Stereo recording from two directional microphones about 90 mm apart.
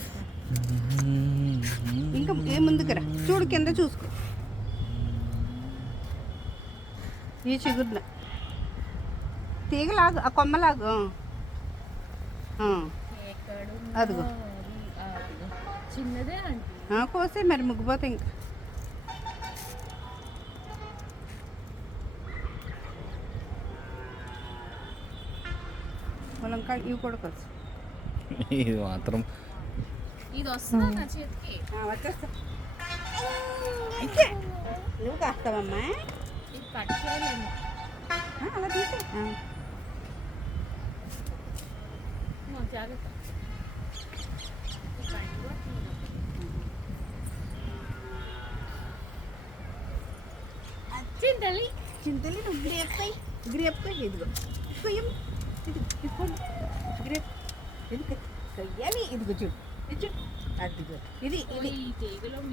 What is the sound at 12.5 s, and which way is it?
Speech, centre (ahead or behind).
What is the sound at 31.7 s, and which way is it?
Speech, 40° right (ahead or behind).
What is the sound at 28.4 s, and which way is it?
Speech, 10° right (ahead or behind).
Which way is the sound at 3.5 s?
10° left (ahead or behind).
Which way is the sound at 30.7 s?
15° right (ahead or behind).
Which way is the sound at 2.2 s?
10° right (ahead or behind).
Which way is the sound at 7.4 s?
Centre (ahead or behind).